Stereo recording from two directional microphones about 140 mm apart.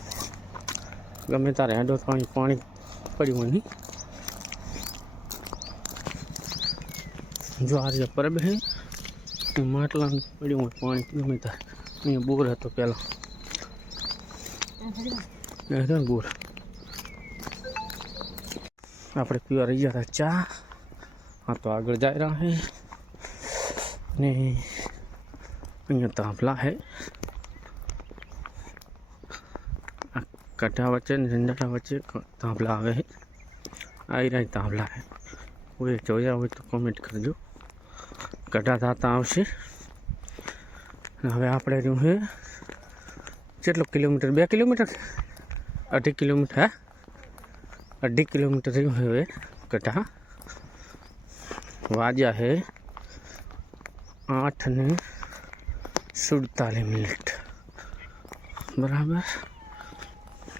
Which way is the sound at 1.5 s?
30° right (ahead or behind).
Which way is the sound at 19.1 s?
15° right (ahead or behind).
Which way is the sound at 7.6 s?
20° right (ahead or behind).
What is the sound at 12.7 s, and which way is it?
Speech, 20° right (ahead or behind).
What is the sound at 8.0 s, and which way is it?
Speech, 5° left (ahead or behind).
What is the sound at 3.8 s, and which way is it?
Biting, 35° right (ahead or behind).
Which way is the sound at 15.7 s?
Centre (ahead or behind).